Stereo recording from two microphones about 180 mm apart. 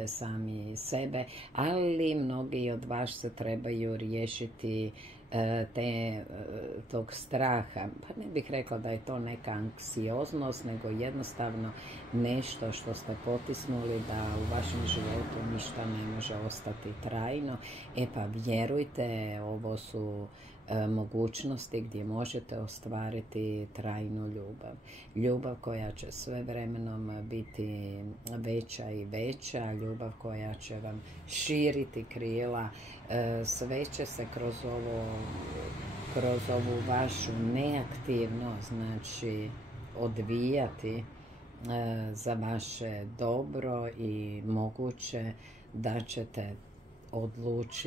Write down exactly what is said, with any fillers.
sami sebe, ali mnogi od vas se trebaju riješiti te, tog straha. Pa ne bih rekla da je to neka anksioznost, nego jednostavno nešto što ste potisnuli da u vašem životu ništa ne može ostati trajno. E pa vjerujte, ovo su mogućnosti gdje možete ostvariti trajnu ljubav. Ljubav koja će sve vremenom biti veća i veća, ljubav koja će vam širiti krila, sve će se kroz ovo, kroz ovu vašu neaktivnost, znači odvijati za vaše dobro i moguće da ćete odlučiti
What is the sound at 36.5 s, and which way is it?
Speech, 40° right (ahead or behind).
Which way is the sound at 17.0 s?
35° right (ahead or behind).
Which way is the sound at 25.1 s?
40° right (ahead or behind).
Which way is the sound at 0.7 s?
35° right (ahead or behind).